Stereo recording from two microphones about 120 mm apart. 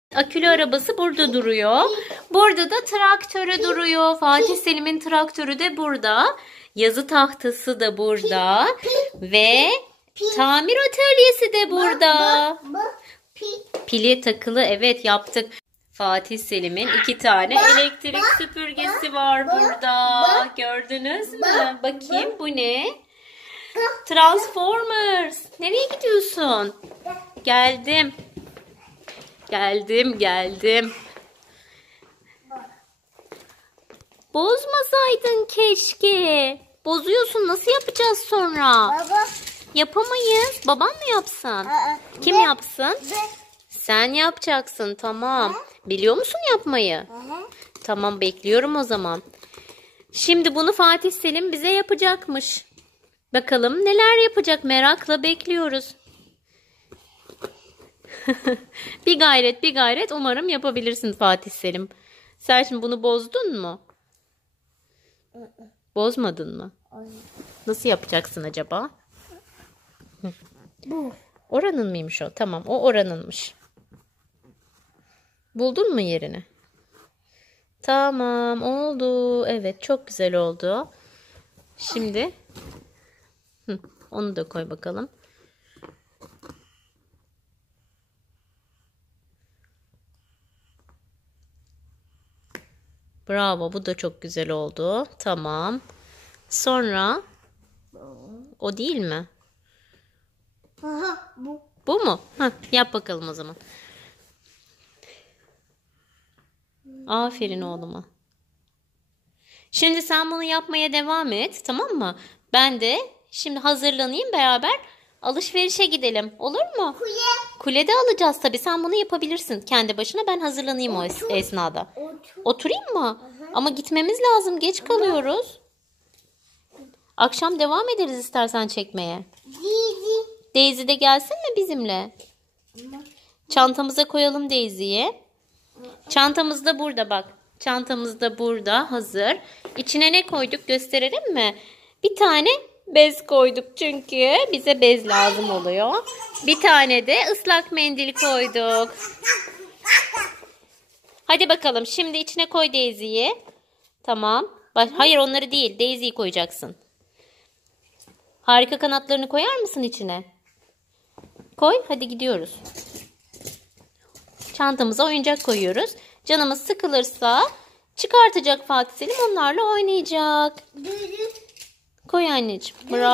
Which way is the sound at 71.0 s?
5° left (ahead or behind).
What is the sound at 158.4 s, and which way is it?
A woman's voice, 10° left (ahead or behind).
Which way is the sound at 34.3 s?
10° left (ahead or behind).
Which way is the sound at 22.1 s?
5° left (ahead or behind).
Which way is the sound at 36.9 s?
5° left (ahead or behind).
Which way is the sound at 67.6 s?
30° left (ahead or behind).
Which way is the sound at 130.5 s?
Centre (ahead or behind).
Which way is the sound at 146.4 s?
5° right (ahead or behind).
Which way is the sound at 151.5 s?
5° left (ahead or behind).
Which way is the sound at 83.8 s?
10° right (ahead or behind).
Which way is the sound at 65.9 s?
5° left (ahead or behind).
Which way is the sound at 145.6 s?
20° right (ahead or behind).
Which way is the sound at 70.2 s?
5° left (ahead or behind).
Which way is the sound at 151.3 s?
5° left (ahead or behind).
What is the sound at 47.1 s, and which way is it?
Speech, 15° right (ahead or behind).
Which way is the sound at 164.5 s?
10° left (ahead or behind).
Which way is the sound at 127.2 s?
Centre (ahead or behind).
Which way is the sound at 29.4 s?
Centre (ahead or behind).